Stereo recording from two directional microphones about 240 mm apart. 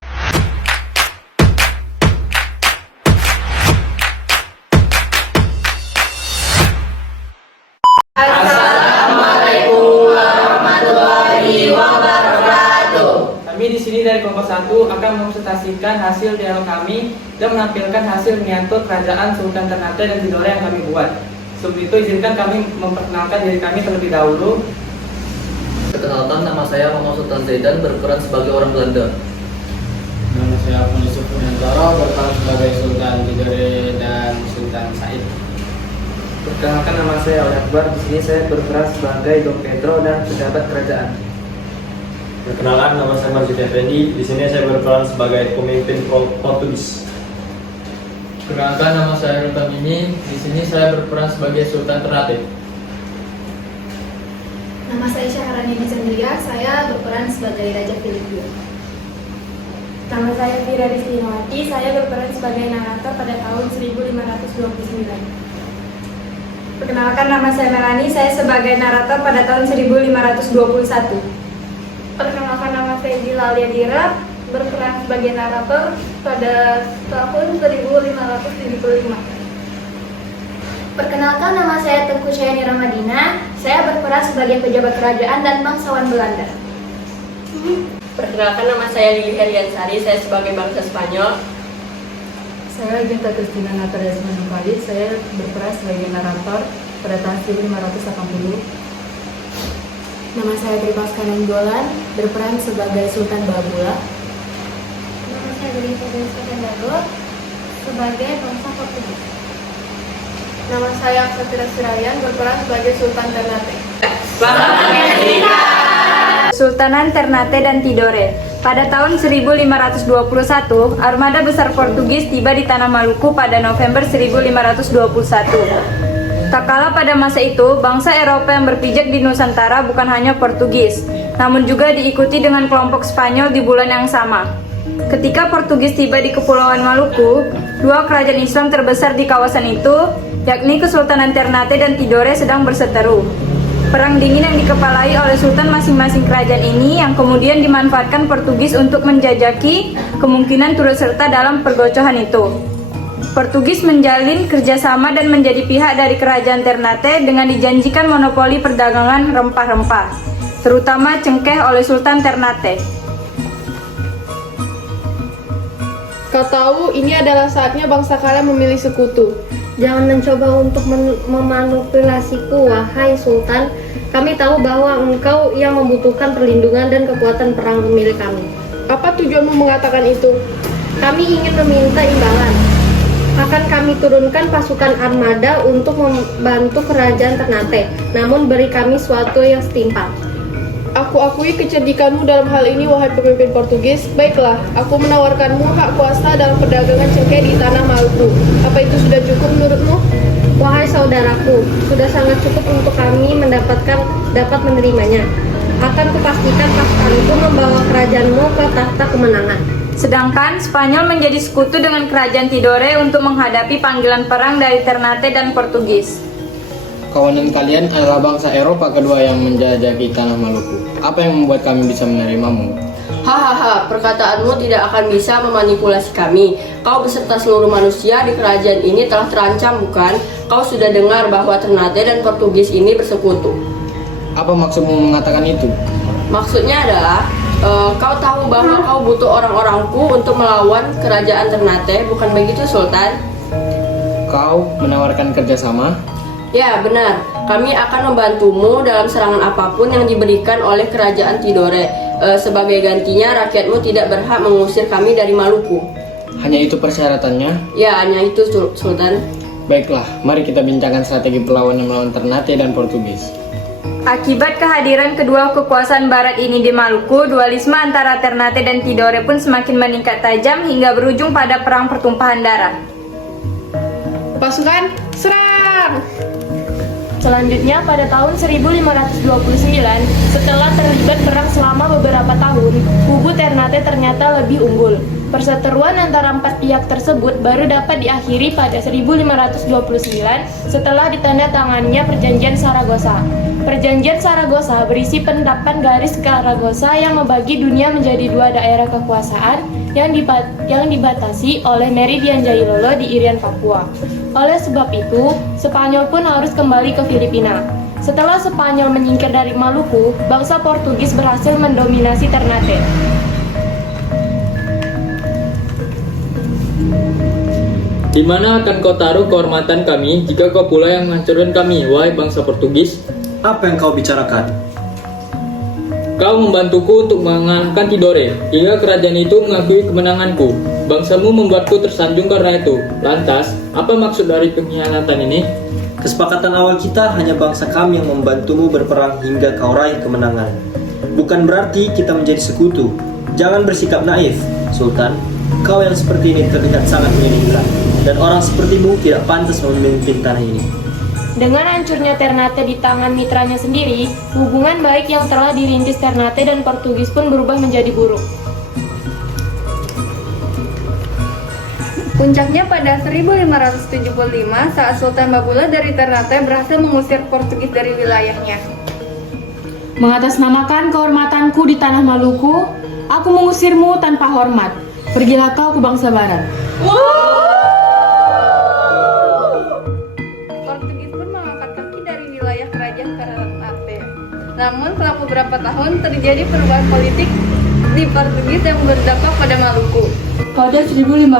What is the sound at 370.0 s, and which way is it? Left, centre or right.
A woman's voice, left.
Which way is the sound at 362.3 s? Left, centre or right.
Left.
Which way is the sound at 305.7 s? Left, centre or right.
Left.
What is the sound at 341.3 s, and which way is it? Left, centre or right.
Speech, centre.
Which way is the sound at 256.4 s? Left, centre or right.
Left.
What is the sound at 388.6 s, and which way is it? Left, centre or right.
Speech, left.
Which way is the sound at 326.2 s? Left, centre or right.
Left.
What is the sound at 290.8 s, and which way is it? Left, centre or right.
A woman's voice, left.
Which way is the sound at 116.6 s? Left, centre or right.
Centre.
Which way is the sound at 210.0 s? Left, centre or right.
Centre.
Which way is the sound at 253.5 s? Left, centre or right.
Centre.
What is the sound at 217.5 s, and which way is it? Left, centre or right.
A man's voice, left.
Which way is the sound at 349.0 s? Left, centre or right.
Centre.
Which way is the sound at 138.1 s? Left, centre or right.
Centre.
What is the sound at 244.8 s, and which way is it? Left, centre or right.
Speech, left.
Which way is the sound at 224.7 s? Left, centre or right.
Centre.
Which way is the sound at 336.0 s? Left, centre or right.
Centre.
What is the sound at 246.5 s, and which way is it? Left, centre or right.
A woman's voice, centre.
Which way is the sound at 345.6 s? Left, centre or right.
Centre.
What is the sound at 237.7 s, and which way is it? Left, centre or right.
A woman's voice, centre.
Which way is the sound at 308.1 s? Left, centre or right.
Left.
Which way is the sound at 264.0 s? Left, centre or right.
Centre.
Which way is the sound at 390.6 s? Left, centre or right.
Right.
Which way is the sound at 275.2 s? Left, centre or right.
Left.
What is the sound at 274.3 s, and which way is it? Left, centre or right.
Speech, left.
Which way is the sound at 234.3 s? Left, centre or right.
Left.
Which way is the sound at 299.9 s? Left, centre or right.
Left.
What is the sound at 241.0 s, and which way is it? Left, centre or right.
A woman's voice, centre.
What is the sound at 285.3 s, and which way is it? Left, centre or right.
A woman's voice, left.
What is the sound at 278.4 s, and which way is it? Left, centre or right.
A woman's voice, left.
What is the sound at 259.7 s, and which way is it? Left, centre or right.
Speech, left.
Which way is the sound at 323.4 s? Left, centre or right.
Centre.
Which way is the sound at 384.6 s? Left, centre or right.
Left.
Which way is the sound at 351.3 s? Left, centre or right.
Left.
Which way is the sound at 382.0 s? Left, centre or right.
Left.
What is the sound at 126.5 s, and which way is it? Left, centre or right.
A woman's voice, centre.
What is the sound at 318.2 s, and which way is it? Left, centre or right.
Speech, left.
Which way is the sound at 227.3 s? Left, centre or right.
Centre.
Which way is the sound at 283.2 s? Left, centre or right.
Left.